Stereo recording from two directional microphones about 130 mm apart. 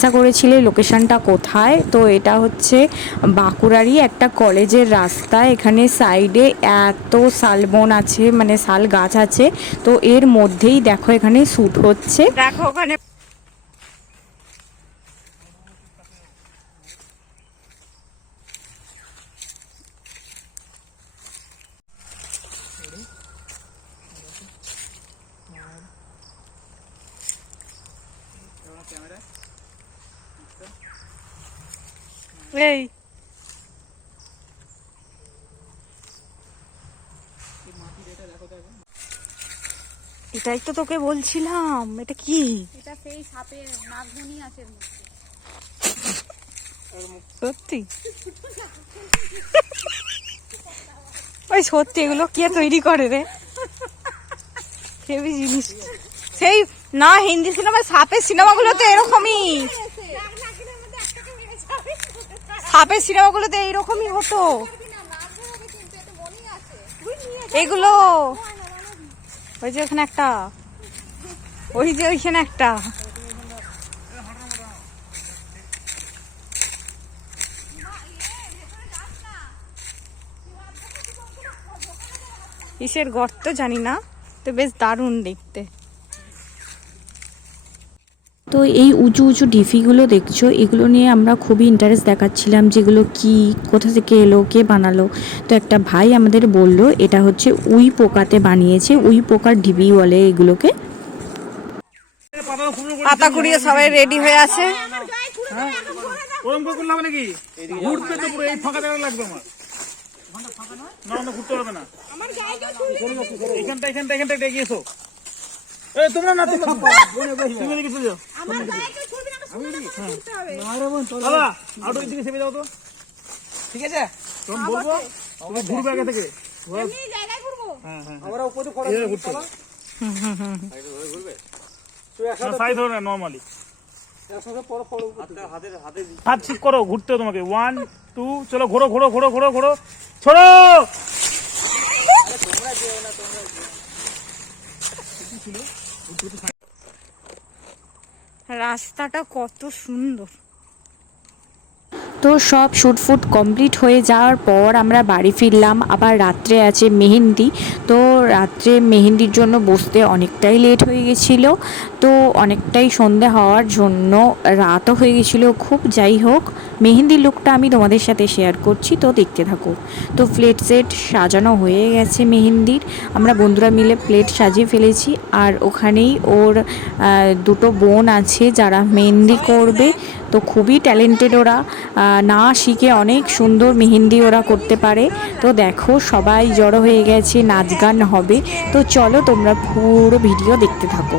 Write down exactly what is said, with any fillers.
আশা করেছিলে লোকেশনটা কোথায়, তো এটা হচ্ছে বাঁকুড়ারই একটা কলেজের রাস্তা। এখানে সাইডে এত শালবন আছে, মানে শাল গাছ আছে, তো এর মধ্যেই দেখো এখানে শ্যুট হচ্ছে। দেখো ওখানে এই এটাই তো তোকে বলছিলাম। এটা কি? এটা সেই সাপের নাগমণি আছে সত্যি? ওই সত্যি এগুলো কে তৈরি করে রে? হেভি জিনিস। সেই না হিন্দি সিনেমা, সাপের সিনেমাগুলো তো এরকমই, সাপের সিনেমাগুলোতে এইরকমই হতো এগুলো। ওই যে ওখানে একটা, ওই যে ওইখানে একটা। কিসের গর্ত জানি না, তো বেশ দারুণ দেখতে। তো এই উঁচু উঁচু ঢিফিগুলো দেখছো, এগুলো নিয়ে আমরা খুবই ইন্টারেস্ট দেখাচ্ছিলাম, যেগুলো কি, কোথা থেকে এলো, কে বানালো। তো একটা ভাই আমাদের বলল এটা হচ্ছে উই পোকাতে বানিয়েছে, উই পোকার ঢিবি বলে এগুলোকে। পাতা কুড়িয়ে সবাই রেডি হয়ে আছে। তোমরা না তুমি এদিকে চলে যাও, আমার গায়ে কেউ ছবি না, আমি ছুটতে হবে। আরে বোন চলো বাবা, আউট এদিকে চেপে যাও তো, ঠিক আছে? তোম বলবো তুমি ঘুরবে আগে থেকে, এমনি জায়গায় ঘুরবো। হ্যাঁ হ্যাঁ আমরা উপরে পড়া চলো। হুম হুম হুম সাইডে ধরে ঘুরবে, তুই একসাথে সাইড ধরে না, নরমালি একসাথে পড়া পড়ো, হাতে হাতে হাতে হাত ঠিক করো, ঘুরতে হবে তোমাকে। ওয়ান টু চলো, ঘোরো ঘোরো ঘোরো ঘোরো ঘোরো, ছোড়ো। আরে তোমরা যেও না, তোমরা ছিল। রাস্তাটা কত সুন্দর। তো সব শুটফুট কমপ্লিট হয়ে যাওয়ার পর আমরা বাড়ি ফিরলাম। আবার রাত্রে আছে মেহেন্দি, তো রাত্রে মেহেন্দির জন্য বসতে অনেকটাই লেট হয়ে গেছিলো, তো অনেকটাই সন্ধে হওয়ার জন্য রাতও হয়ে গেছিলো খুব। যাই হোক, মেহেন্দির লুকটা আমি তোমাদের সাথে শেয়ার করছি, তো দেখতে থাকো। তো প্লেট সেট সাজানো হয়ে গেছে মেহেন্দির, আমরা বন্ধুরা মিলে প্লেট সাজিয়ে ফেলেছি। আর ওখানেই ওর দুটো বোন আছে যারা মেহেন্দি করবে, তো খুবই ট্যালেন্টেড ওরা, না শিখে অনেক সুন্দর মেহেন্দি ওরা করতে পারে। তো দেখো সবাই জড়ো হয়ে গেছে, নাচ গান হবে। তো চলো তোমরা পুরো ভিডিও দেখতে থাকো।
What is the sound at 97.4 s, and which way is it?
Speech, 90° left.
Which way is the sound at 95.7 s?
90° left.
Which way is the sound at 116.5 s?
25° right (ahead or behind).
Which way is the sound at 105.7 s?
Centre (ahead or behind).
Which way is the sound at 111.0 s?
Centre (ahead or behind).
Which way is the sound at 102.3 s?
15° right (ahead or behind).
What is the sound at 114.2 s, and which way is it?
Speech, 5° left (ahead or behind).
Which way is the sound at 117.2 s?
15° right (ahead or behind).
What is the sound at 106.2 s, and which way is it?
Speech, 15° right (ahead or behind).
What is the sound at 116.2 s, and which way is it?
Speech, 15° right (ahead or behind).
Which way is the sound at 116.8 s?
Centre (ahead or behind).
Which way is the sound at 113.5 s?
20° left (ahead or behind).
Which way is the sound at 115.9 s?
Centre (ahead or behind).